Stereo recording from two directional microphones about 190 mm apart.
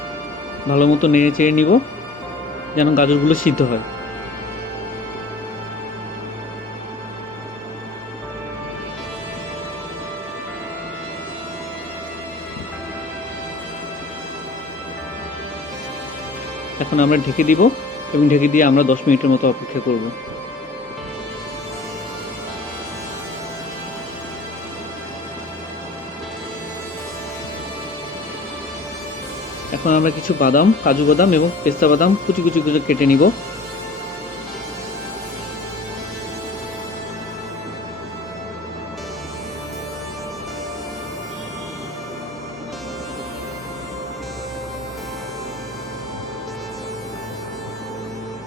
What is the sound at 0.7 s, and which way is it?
Speech, 40° left (ahead or behind).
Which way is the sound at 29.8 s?
45° left (ahead or behind).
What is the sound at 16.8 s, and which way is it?
Speech, 40° left (ahead or behind).